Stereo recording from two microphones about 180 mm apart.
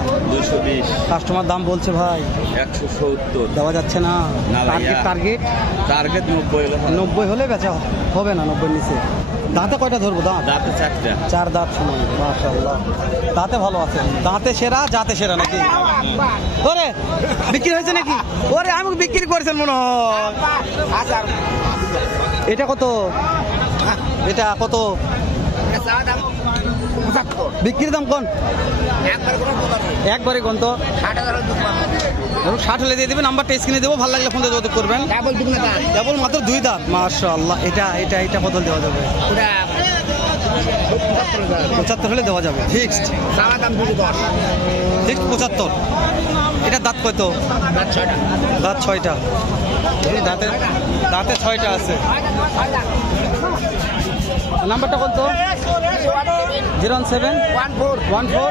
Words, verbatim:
দুশো বিশ। কাস্টমার দাম বলছে ভাই একশো সত্তর। দেওয়া যাচ্ছে না? টার্গেট টার্গেট টার্গেট নব্বই হলে নব্বই হলে বেচা হবে না, নব্বই নিচে। দাঁতে কয়টা ধরবো? দাঁত দাঁতে চারটা। চার দাঁত সময় মাশাআল্লাহ। দাঁতে ভালো আছে, দাঁতে সেরা জাতে সেরা নাকি? ওরে বিক্রি হয়েছে নাকি? ওরে আমি বিক্রি করেছেন মনে হয়। এটা কত? এটা কত বিক্রির দাম? কোন একবারে কোন তো ষাট হলে দিয়ে দেবে। নাম্বারটা স্ক্রিনে দেবো, ভালো লাগলে ফোন দিয়ে যোগাযোগ করবেন। কেবল মাত্র দুই দাঁত মাশাআল্লাহ। এটা এটা এটা কত দেওয়া যাবে? পঁচাত্তর হলে দেওয়া যাবে ফিক্সড। ফিক্সড পঁচাত্তর। এটা দাঁত কত? দাঁত ছয়টা। দাঁতে দাঁতে ছয়টা আছে। নাম্বারটা কত? Zero one seven one four one four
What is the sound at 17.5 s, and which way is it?
A man's voice, 5° left (ahead or behind).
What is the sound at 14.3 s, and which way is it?
Speech, 10° right (ahead or behind).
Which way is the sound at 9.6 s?
25° right (ahead or behind).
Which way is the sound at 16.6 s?
15° right (ahead or behind).